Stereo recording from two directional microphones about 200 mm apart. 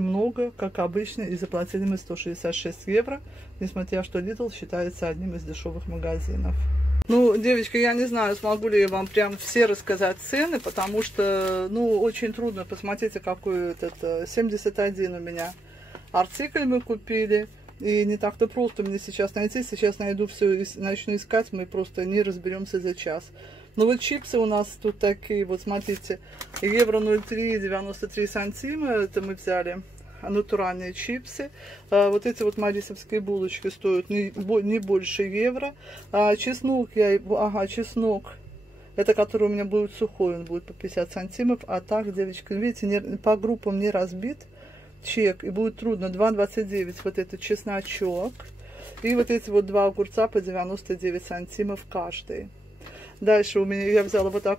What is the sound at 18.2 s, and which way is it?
Speech, 20° right (ahead or behind).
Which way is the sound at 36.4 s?
15° right (ahead or behind).